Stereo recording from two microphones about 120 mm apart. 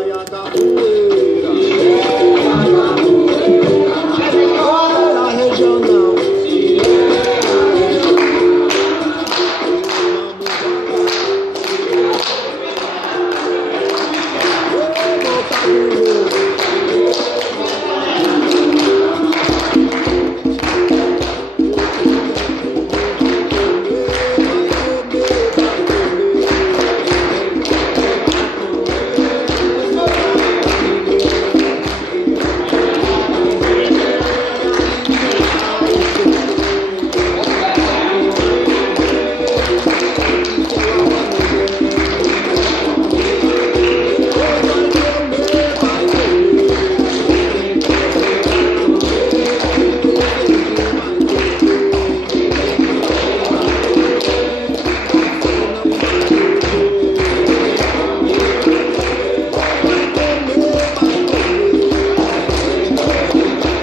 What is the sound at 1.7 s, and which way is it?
Music, 30° left (ahead or behind).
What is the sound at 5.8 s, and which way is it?
Music, 30° left (ahead or behind).